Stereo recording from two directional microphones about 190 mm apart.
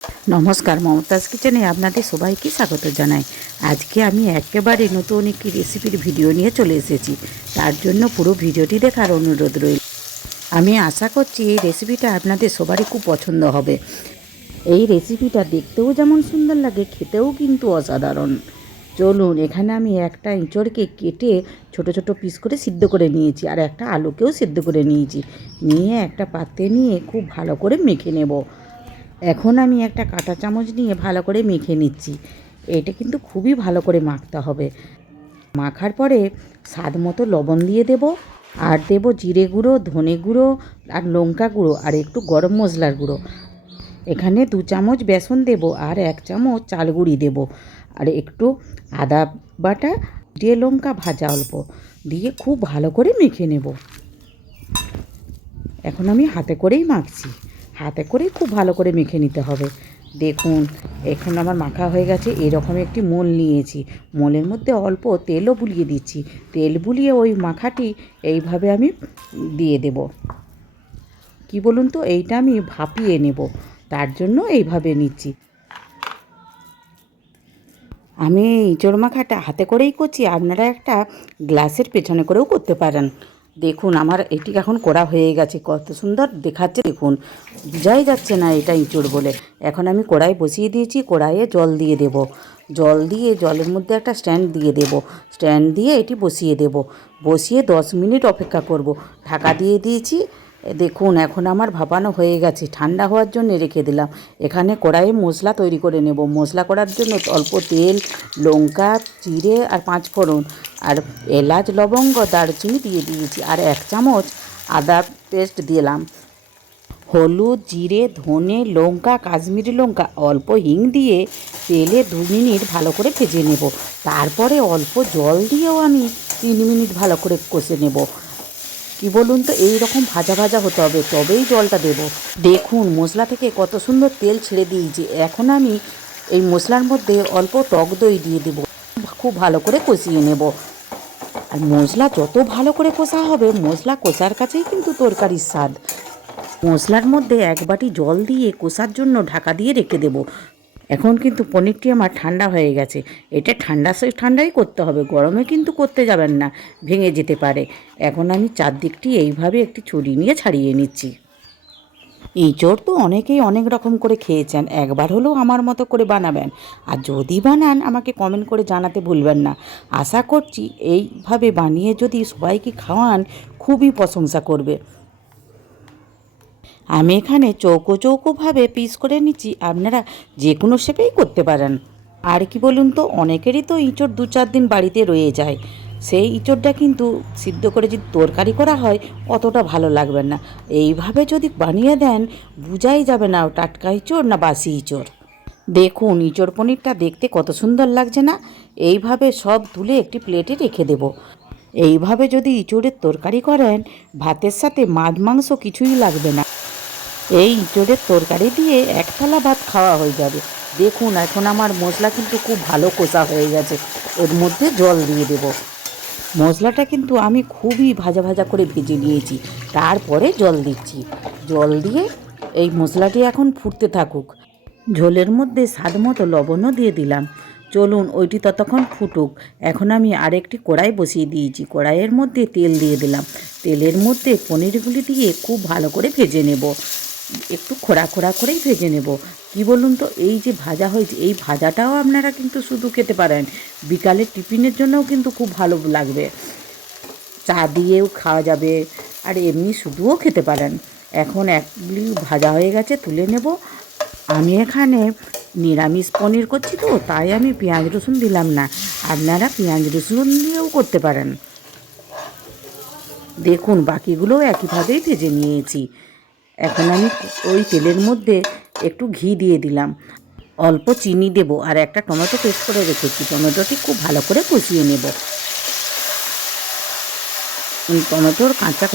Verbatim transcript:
নমস্কার, মমতাজ কিচেনে আপনাদের সবাইকে স্বাগত জানাই। আজকে আমি একেবারে নতুন একটি রেসিপির ভিডিও নিয়ে চলে এসেছি। তার জন্য পুরো ভিডিওটি দেখার অনুরোধ রইল। আমি আশা করছি এই রেসিপিটা আপনাদের সবারই খুব পছন্দ হবে। এই রেসিপিটা দেখতেও যেমন সুন্দর লাগে, খেতেও কিন্তু অসাধারণ। চলুন, এখানে আমি একটা এঁচড়কে কেটে ছোট ছোট পিস করে সিদ্ধ করে নিয়েছি, আর একটা আলুকেও সিদ্ধ করে নিয়েছি। নিয়ে একটা পাত্রে নিয়ে খুব ভালো করে মেখে নেব। এখন আমি একটা কাঁটা চামচ নিয়ে ভালো করে মেখে নিচ্ছি। এটা কিন্তু খুবই ভালো করে মাখতে হবে। মাখার পরে স্বাদ মতো লবণ দিয়ে দেব, আর দেব জিরে গুঁড়ো, ধনে গুঁড়ো, আর লঙ্কা গুঁড়ো, আর একটু গরম মশলার গুঁড়ো। এখানে দু চামচ বেসন দেব, আর এক চামচ চাল গুঁড়ি দেব, আর একটু আদা বাটা, দিয়ে লঙ্কা ভাজা অল্প দিয়ে খুব ভালো করে মেখে নেব। এখন আমি হাতে করেই মাখছি, হাতে করে খুব ভালো করে মেখে নিতে হবে। দেখুন, এখন আমার মাখা হয়ে গেছে। এরকম একটি মোল নিয়েছি, মোলের মধ্যে অল্প তেলও বুলিয়ে দিচ্ছি। তেল বুলিয়ে ওই মাখাটি এইভাবে আমি দিয়ে দেব। কি বলুন তো, এইটা আমি ভাপিয়ে নেব, তার জন্য এইভাবে নিচ্ছি। আমি এঁচড় মাখাটা হাতে করেই করছি, আপনারা একটা গ্লাসের পেছনে করেও করতে পারেন। দেখুন, আমার এটি এখন করা হয়ে গেছে। কত সুন্দর দেখাচ্ছে দেখুন, বোঝাই যাচ্ছে না এটা এঁচড় বলে। এখন আমি কড়াই বসিয়ে দিয়েছি, কড়াইয়ে জল দিয়ে দেব। জল দিয়ে জলের মধ্যে একটা স্ট্যান্ড দিয়ে দেব। স্ট্যান্ড দিয়ে এটি বসিয়ে দেব। বসিয়ে দশ মিনিট অপেক্ষা করব। ঢাকা দিয়ে দিয়েছি। দেখুন, এখন আমার ভাপানো হয়ে গেছে। ঠান্ডা হওয়ার জন্য রেখে দিলাম। এখানে কড়াইয়ে মশলা তৈরি করে নেব। মশলা করার জন্য অল্প তেল, লঙ্কা, জিরে আর পাঁচ ফোড়ন, আর এলাচ, লবঙ্গ, দারচিনি দিয়ে দিয়েছি, আর এক চামচ আদা পেস্ট দিলাম। হলুদ, জিরে, ধনে, লঙ্কা, কাশ্মীরি লঙ্কা, অল্প হিং দিয়ে তেলে দু মিনিট ভালো করে ভেজে নেব। তারপরে অল্প জল দিয়েও আমি তিন মিনিট ভালো করে কষে নেব। কি বলুন তো, এই রকম ভাজা ভাজা হতে হবে, তবেই জলটা দেব। দেখুন, মশলা থেকে কত সুন্দর তেল ছেড়ে দিয়েছে। এখন আমি এই মশলার মধ্যে অল্প টক দই দিয়ে দেব। খুব ভালো করে কষিয়ে নেব। আর মশলা যত ভালো করে কষা হবে, মশলা কষার কাছেই কিন্তু তরকারির স্বাদ। মশলার মধ্যে এক বাটি জল দিয়ে কষার জন্য ঢাকা দিয়ে রেখে দেব। এখন কিন্তু পনিরটি আমার ঠান্ডা হয়ে গেছে। এটা ঠান্ডা ঠান্ডাই করতে হবে, গরমে কিন্তু করতে যাবেন না, ভেঙে যেতে পারে। এখন আমি চারদিকটি এইভাবে একটি ছুরি নিয়ে ছাড়িয়ে নিচ্ছি। এঁচড় তো অনেকেই অনেক রকম করে খেয়েছেন, একবার হলেও আমার মতো করে বানাবেন। আর যদি বানান, আমাকে কমেন্ট করে জানাতে ভুলবেন না। আশা করছি এইভাবে বানিয়ে যদি সবাইকে খাওয়ান, খুবই প্রশংসা করবে। আমি এখানে চৌকো চৌকোভাবে পিস করে নিচ্ছি, আপনারা যে কোনো শেপেই করতে পারেন। আর কি বলুন তো, অনেকেরই তো এঁচড় দু চার দিন বাড়িতে রয়ে যায়। সেই এঁচড়টা কিন্তু সিদ্ধ করে যদি তরকারি করা হয়, অতটা ভালো লাগবে না। এইভাবে যদি বানিয়ে দেন, বোঝাই যাবে না টাটকা এঁচড় না বাসি এঁচড়। দেখুন, এঁচড় পনিরটা দেখতে কত সুন্দর লাগছে না? এইভাবে সব তুলে একটি প্লেটে রেখে দেব। এইভাবে যদি এঁচড়ের তরকারি করেন, ভাতের সাথে মাছ মাংস কিছুই লাগবে না। এই এঁচড়ের তরকারি দিয়ে এক থালা ভাত খাওয়া হয়ে যাবে। দেখুন, এখন আমার মশলা কিন্তু খুব ভালো কষা হয়ে গেছে। এর মধ্যে জল দিয়ে দেব। মশলাটা কিন্তু আমি খুবই ভাজা ভাজা করে ভেজে নিয়েছি। তারপরে জল দিচ্ছি। জল দিয়ে এই মশলাটি এখন ফুটতে থাকুক। ঝোলের মধ্যে স্বাদ মতো লবণও দিয়ে দিলাম। চলুন, ওইটি ততক্ষণ ফুটুক। এখন আমি আরেকটি কড়াই বসিয়ে দিয়েছি। কড়াইয়ের মধ্যে তেল দিয়ে দিলাম। তেলের মধ্যে পনিরগুলি দিয়ে খুব ভালো করে ভেজে নেব। একটু খোড়া খোড়া করেই ভেজে নেব। কি বলুন তো, এই যে ভাজা হয়েছে, এই ভাজাটাও আপনারা কিন্তু শুধু খেতে পারেন। বিকালের টিফিনের জন্যও কিন্তু খুব ভালো লাগবে। চা দিয়েও খাওয়া যাবে, আর এমনি শুধুও খেতে পারেন। এখন একগুলি ভাজা হয়ে গেছে, তুলে নেব। আমি এখানে নিরামিষ পনির করছি তো, তাই আমি পেঁয়াজ রসুন দিলাম না। আপনারা পেঁয়াজ রসুন দিয়েও করতে পারেন। দেখুন, বাকিগুলোও একইভাবেই ভেজে নিয়েছি। এখন আমি ওই তেলের মধ্যে একটু ঘি দিয়ে দিলাম, অল্প চিনি দেব, আর একটা টমেটো পেস্ট করে রেখেছি। টমেটোটি খুব ভালো করে কষিয়ে নেব। টমেটোর কাঁচা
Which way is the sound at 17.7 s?
5° right (ahead or behind).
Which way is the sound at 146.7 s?
35° right (ahead or behind).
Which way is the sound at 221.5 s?
20° right (ahead or behind).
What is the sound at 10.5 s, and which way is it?
Speech, 35° right (ahead or behind).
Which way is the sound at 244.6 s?
25° right (ahead or behind).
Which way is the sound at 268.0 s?
20° right (ahead or behind).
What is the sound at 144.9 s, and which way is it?
Speech, 20° right (ahead or behind).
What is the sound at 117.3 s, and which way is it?
Speech, 35° right (ahead or behind).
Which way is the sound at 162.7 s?
35° right (ahead or behind).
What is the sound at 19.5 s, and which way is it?
Speech, 15° right (ahead or behind).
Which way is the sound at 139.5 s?
15° right (ahead or behind).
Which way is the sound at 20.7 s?
20° left (ahead or behind).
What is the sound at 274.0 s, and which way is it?
Speech, 30° right (ahead or behind).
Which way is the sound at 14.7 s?
25° right (ahead or behind).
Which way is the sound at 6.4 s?
35° right (ahead or behind).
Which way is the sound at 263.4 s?
25° right (ahead or behind).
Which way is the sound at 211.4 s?
10° right (ahead or behind).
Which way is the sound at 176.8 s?
40° right (ahead or behind).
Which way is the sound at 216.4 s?
30° right (ahead or behind).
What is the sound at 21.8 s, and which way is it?
Speech, 15° right (ahead or behind).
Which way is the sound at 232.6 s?
30° right (ahead or behind).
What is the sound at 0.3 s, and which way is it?
Speech, 35° right (ahead or behind).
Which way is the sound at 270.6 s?
30° right (ahead or behind).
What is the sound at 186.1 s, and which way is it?
Speech, 30° right (ahead or behind).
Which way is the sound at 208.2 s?
40° right (ahead or behind).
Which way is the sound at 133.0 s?
25° right (ahead or behind).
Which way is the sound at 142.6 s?
30° right (ahead or behind).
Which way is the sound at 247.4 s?
25° right (ahead or behind).